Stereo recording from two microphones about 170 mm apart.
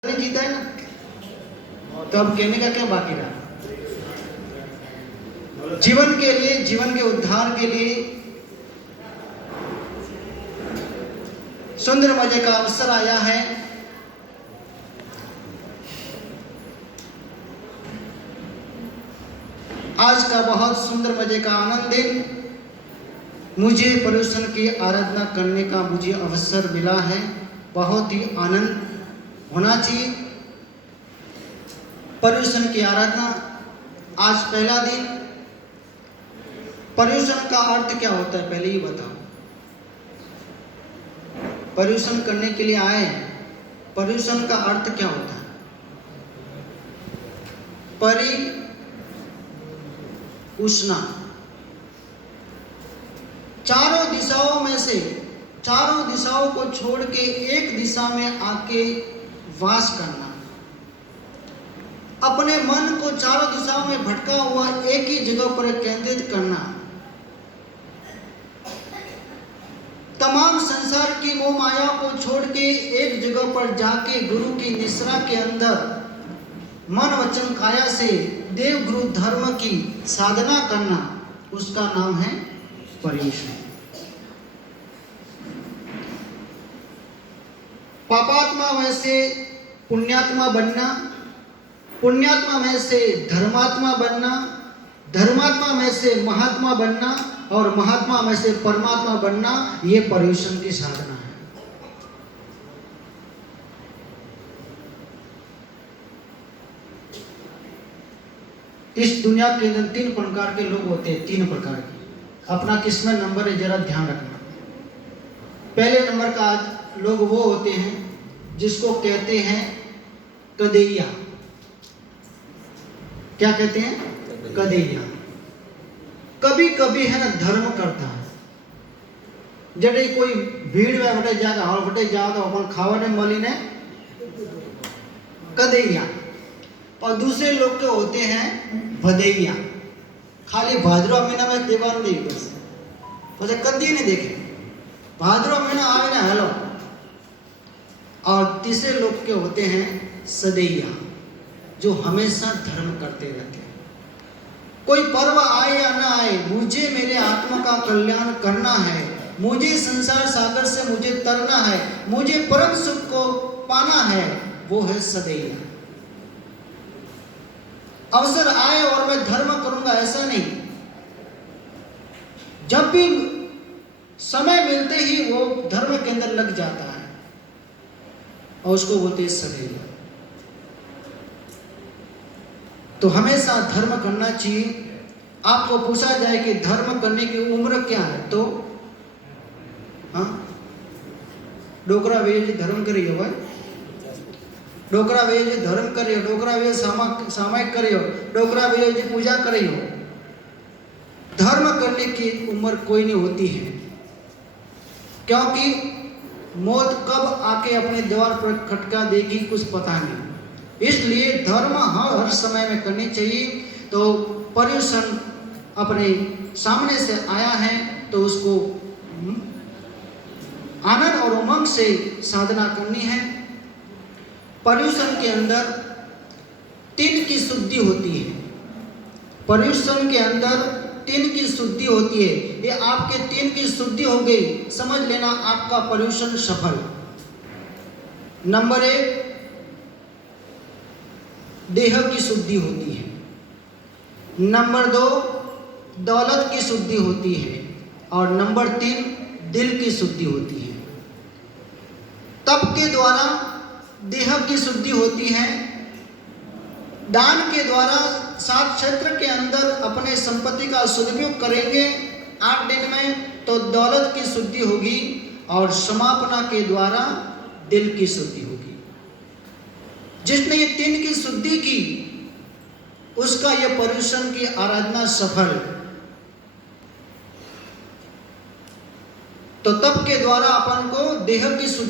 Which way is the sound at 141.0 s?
40° left (ahead or behind).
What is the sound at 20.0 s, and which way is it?
A man's voice, 35° left (ahead or behind).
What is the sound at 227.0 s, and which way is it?
A man's voice, 35° left (ahead or behind).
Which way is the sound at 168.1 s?
35° left (ahead or behind).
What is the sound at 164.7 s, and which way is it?
Speech, 35° left (ahead or behind).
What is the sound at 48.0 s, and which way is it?
A man's voice, 35° left (ahead or behind).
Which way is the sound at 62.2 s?
35° left (ahead or behind).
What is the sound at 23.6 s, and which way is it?
A man's voice, 35° left (ahead or behind).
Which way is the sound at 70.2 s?
40° left (ahead or behind).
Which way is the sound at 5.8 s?
35° left (ahead or behind).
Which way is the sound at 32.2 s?
35° left (ahead or behind).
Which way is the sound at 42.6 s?
35° left (ahead or behind).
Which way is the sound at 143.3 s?
45° left (ahead or behind).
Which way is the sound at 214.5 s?
35° left (ahead or behind).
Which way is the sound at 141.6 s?
40° left (ahead or behind).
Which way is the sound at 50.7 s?
35° left (ahead or behind).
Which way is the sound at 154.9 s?
40° left (ahead or behind).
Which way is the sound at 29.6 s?
35° left (ahead or behind).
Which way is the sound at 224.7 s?
40° left (ahead or behind).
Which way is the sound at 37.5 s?
40° left (ahead or behind).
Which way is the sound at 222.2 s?
40° left (ahead or behind).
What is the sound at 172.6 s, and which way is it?
Speech, 35° left (ahead or behind).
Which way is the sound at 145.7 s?
40° left (ahead or behind).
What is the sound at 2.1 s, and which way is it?
A man's voice, 35° left (ahead or behind).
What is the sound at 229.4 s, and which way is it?
A man's voice, 35° left (ahead or behind).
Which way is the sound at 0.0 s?
35° left (ahead or behind).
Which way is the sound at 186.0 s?
35° left (ahead or behind).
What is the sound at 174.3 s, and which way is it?
Speech, 35° left (ahead or behind).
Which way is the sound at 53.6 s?
35° left (ahead or behind).